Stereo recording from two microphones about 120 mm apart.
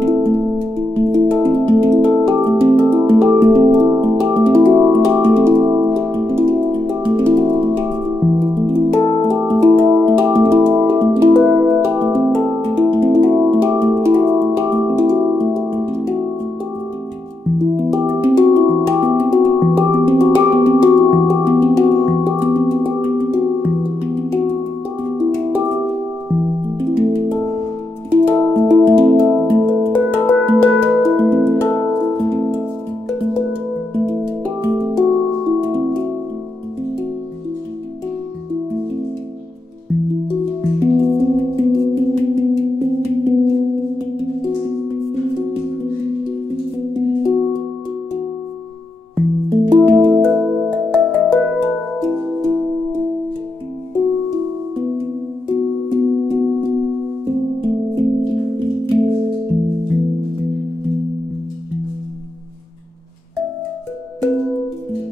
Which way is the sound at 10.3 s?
20° right (ahead or behind).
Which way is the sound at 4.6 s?
5° right (ahead or behind).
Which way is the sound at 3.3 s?
20° right (ahead or behind).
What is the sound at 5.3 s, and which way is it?
Music, 20° right (ahead or behind).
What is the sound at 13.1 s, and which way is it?
Music, 20° right (ahead or behind).